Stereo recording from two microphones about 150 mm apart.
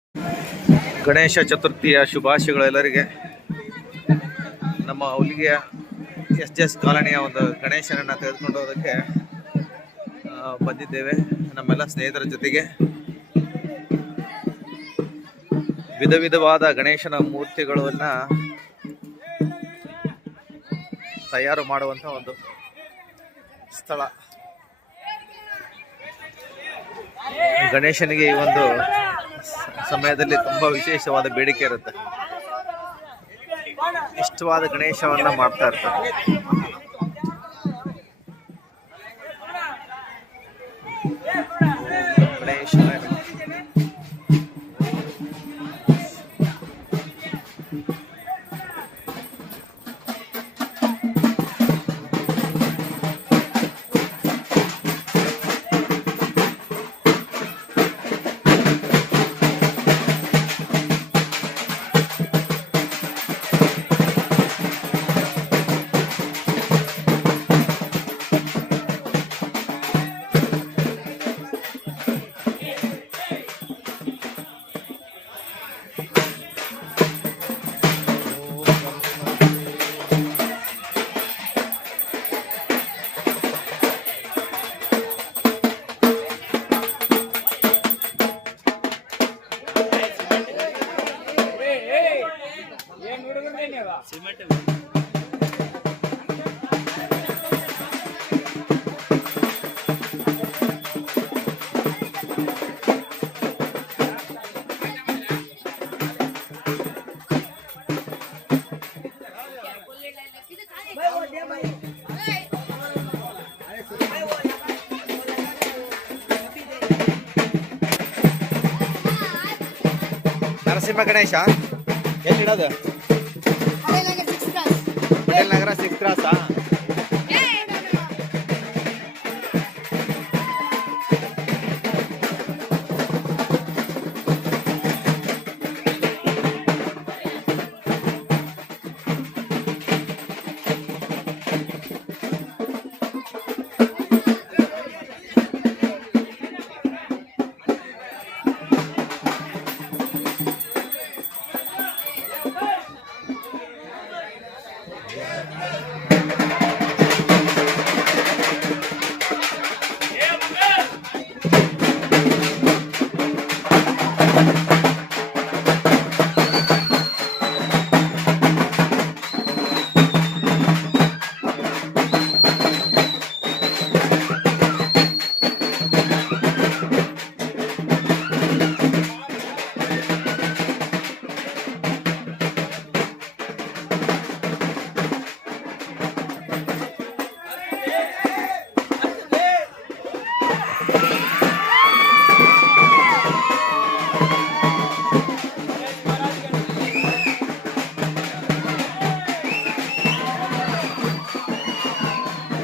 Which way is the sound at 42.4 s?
Centre (ahead or behind).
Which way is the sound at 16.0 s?
5° right (ahead or behind).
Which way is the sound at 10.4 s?
5° right (ahead or behind).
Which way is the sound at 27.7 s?
Centre (ahead or behind).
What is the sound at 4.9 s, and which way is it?
Speech, 10° right (ahead or behind).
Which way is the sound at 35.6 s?
Centre (ahead or behind).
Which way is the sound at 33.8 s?
10° left (ahead or behind).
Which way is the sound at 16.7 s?
20° right (ahead or behind).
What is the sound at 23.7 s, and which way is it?
Speech, 30° right (ahead or behind).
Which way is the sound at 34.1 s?
Centre (ahead or behind).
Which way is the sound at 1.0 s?
5° right (ahead or behind).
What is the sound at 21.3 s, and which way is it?
A man's voice, 25° right (ahead or behind).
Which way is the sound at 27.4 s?
15° left (ahead or behind).